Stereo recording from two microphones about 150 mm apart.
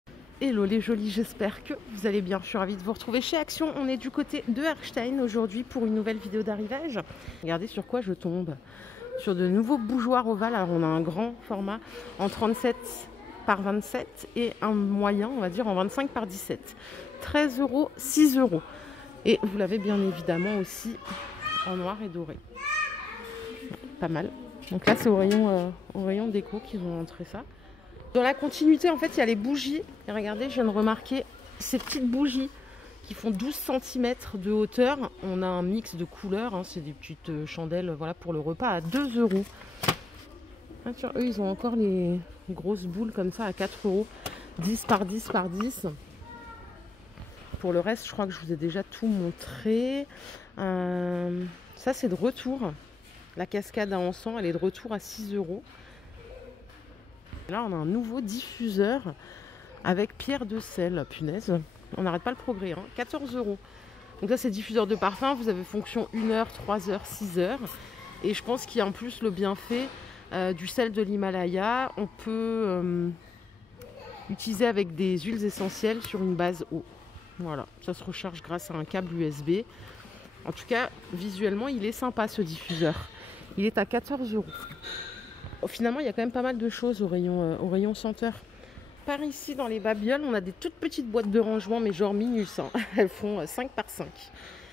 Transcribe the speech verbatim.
Hello les jolis, j'espère que vous allez bien. Je suis ravie de vous retrouver chez Action. On est du côté de Erstein aujourd'hui pour une nouvelle vidéo d'arrivage. Regardez sur quoi je tombe. Sur de nouveaux bougeoirs ovales. Alors on a un grand format en trente-sept par vingt-sept et un moyen, on va dire, en vingt-cinq par dix-sept. treize euros, six euros. Et vous l'avez bien évidemment aussi en noir et doré. Pas mal. Donc là c'est au rayon, euh, au rayon déco qu'ils ont montré ça. Dans la continuité, en fait, il y a les bougies. Et regardez, je viens de remarquer ces petites bougies qui font douze centimètres de hauteur. On a un mix de couleurs. Hein, c'est des petites chandelles, voilà, pour le repas à deux euros. Ah, tiens, eux, ils ont encore les grosses boules comme ça à quatre euros. dix par dix par dix. Pour le reste, je crois que je vous ai déjà tout montré. Euh, ça, c'est de retour. La cascade à encens, elle est de retour à six euros. Là, on a un nouveau diffuseur avec pierre de sel. Punaise, on n'arrête pas le progrès. Hein. quatorze euros. Donc là, c'est diffuseur de parfum. Vous avez fonction une heure, trois heures, six heures. Et je pense qu'il y a en plus le bienfait euh, du sel de l'Himalaya. On peut euh, utiliser avec des huiles essentielles sur une base eau. Voilà, ça se recharge grâce à un câble U S B. En tout cas, visuellement, il est sympa ce diffuseur. Il est à quatorze euros. Finalement, il y a quand même pas mal de choses au rayon, euh, au rayon senteur. Par ici, dans les babioles, on a des toutes petites boîtes de rangement, mais genre minus. Hein. Elles font cinq par cinq.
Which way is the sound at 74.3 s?
15° left (ahead or behind).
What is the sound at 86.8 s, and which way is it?
Speech, 30° left (ahead or behind).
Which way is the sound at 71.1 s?
5° left (ahead or behind).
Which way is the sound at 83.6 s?
15° right (ahead or behind).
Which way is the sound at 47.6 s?
15° left (ahead or behind).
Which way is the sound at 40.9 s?
25° right (ahead or behind).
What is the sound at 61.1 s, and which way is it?
Speech, 25° left (ahead or behind).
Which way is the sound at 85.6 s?
Centre (ahead or behind).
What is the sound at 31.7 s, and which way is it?
A woman's voice, 10° right (ahead or behind).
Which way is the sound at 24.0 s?
Centre (ahead or behind).